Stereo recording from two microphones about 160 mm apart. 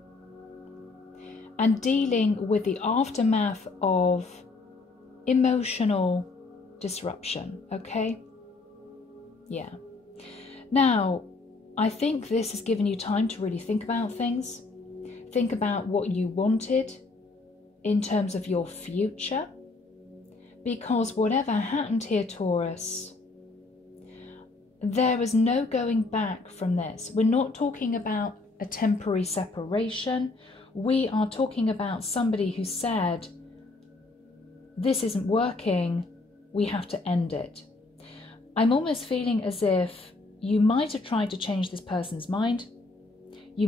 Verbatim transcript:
and dealing with the aftermath of emotional disruption, okay? Yeah. Now, I think this has given you time to really think about things. Think about what you wanted in terms of your future. Because whatever happened here, Taurus, there is no going back from this. We're not talking about a temporary separation. We are talking about somebody who said, this isn't working, we have to end it. I'm almost feeling as if you might have tried to change this person's mind. You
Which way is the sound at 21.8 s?
45° left (ahead or behind).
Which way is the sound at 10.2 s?
40° left (ahead or behind).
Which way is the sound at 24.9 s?
45° left (ahead or behind).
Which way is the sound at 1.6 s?
50° left (ahead or behind).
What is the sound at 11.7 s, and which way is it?
A woman's voice, 40° left (ahead or behind).